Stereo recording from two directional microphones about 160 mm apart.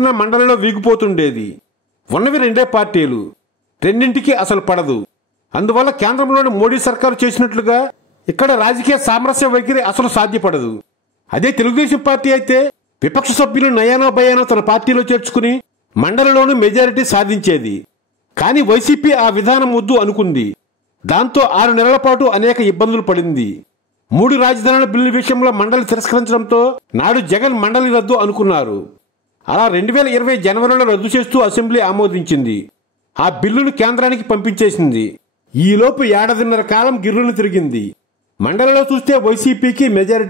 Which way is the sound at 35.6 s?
55° left (ahead or behind).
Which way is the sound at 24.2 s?
40° left (ahead or behind).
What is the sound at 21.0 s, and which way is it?
A man's voice, 45° left (ahead or behind).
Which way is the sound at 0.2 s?
40° left (ahead or behind).